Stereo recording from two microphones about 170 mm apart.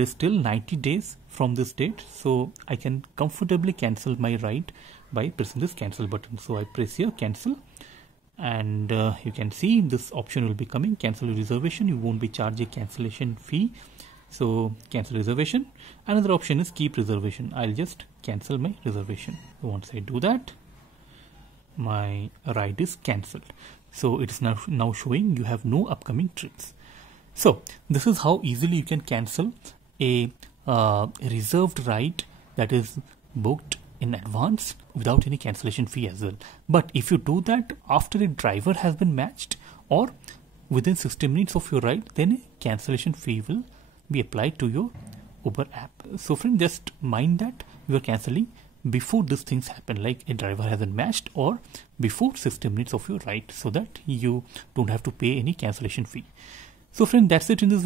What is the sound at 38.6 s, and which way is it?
Speech, 45° right (ahead or behind).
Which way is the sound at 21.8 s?
45° right (ahead or behind).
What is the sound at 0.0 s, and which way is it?
Speech, 40° right (ahead or behind).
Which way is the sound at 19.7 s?
40° right (ahead or behind).